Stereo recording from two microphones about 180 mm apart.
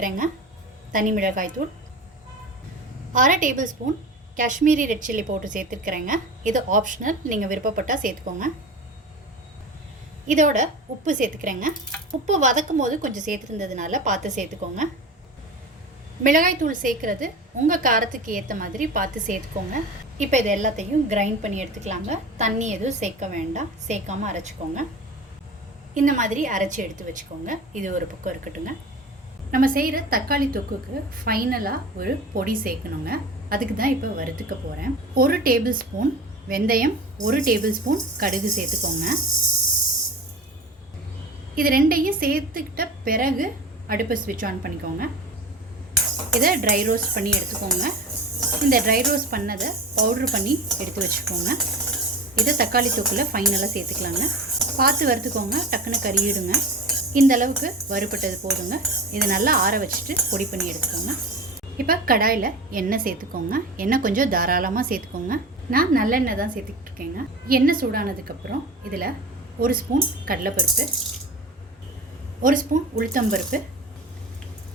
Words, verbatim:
தனி மிளகாய் தூள், அரை table spoon Kashmiri red chilli போட்டு சேர்த்துக்கிறேங்க. இது ஆப்ஷனல், நீங்கள் விருப்பப்பட்டால் சேர்த்துக்கோங்க. இதோட உப்பு சேர்த்துக்கிறேங்க. உப்பு வதக்கும் போது கொஞ்சம் சேர்த்துருந்ததுனால பார்த்து சேர்த்துக்கோங்க. மிளகாய் தூள் சேர்க்குறது உங்கள் காரத்துக்கு ஏற்ற மாதிரி பார்த்து சேர்த்துக்கோங்க. இப்போ இது எல்லாத்தையும் கிரைண்ட் பண்ணி எடுத்துக்கலாங்க. தண்ணி எதுவும் சேர்க்க வேண்டாம், சேர்க்காமல் அரைச்சிக்கோங்க. இந்த மாதிரி அரைச்சி எடுத்து வச்சுக்கோங்க. இது ஒரு பக்கம் இருக்கட்டுங்க. நம்ம செய்கிற தக்காளி தொக்குக்கு ஃபைனலாக ஒரு பொடி சேர்க்கணுங்க. அதுக்கு தான் இப்போ வறுத்துக்க போகிறேன். ஒரு டேபிள் ஸ்பூன் வெந்தயம், ஒரு டேபிள் ஸ்பூன் கடுகு சேர்த்துக்கோங்க. இது ரெண்டையும் சேர்த்துக்கிட்ட பிறகு அடுப்பை ஸ்விட்ச் ஆன் பண்ணிக்கோங்க. இதை ட்ரை ரோஸ்ட் பண்ணி எடுத்துக்கோங்க. இந்த ட்ரை ரோஸ்ட் பண்ணதை பவுட்ரு பண்ணி எடுத்து வச்சுக்கோங்க. இதை தக்காளி தொக்கில் ஃபைனலாக சேர்த்துக்கலாங்க. பார்த்து வறுத்துக்கோங்க, டக்குன்னு கறியிடுங்க. இந்த அளவுக்கு வறுபட்டது போதுங்க. இது நல்லா ஆற வச்சுட்டு பொடி பண்ணி எடுத்துக்கோங்க. இப்போ கடாயில் எண்ணெய் சேர்த்துக்கோங்க. எண்ணெய் கொஞ்சம் தாராளமாக சேர்த்துக்கோங்க. நான் நல்லெண்ணெய் தான் சேர்த்துக்கிட்டு இருக்கேங்க. எண்ணெய் சூடானதுக்கப்புறம் இதில் ஒரு ஸ்பூன் கடலைப்பருப்பு, ஒரு ஸ்பூன் உளுத்தம்பருப்பு,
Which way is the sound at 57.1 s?
45° right (ahead or behind).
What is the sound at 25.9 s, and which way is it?
A woman's voice, 45° right (ahead or behind).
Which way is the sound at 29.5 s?
50° right (ahead or behind).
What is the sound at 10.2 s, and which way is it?
A woman's voice, 45° right (ahead or behind).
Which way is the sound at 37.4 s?
50° right (ahead or behind).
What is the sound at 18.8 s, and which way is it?
A woman's voice, 50° right (ahead or behind).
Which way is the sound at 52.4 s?
55° right (ahead or behind).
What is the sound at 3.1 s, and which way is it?
A woman's voice, 45° right (ahead or behind).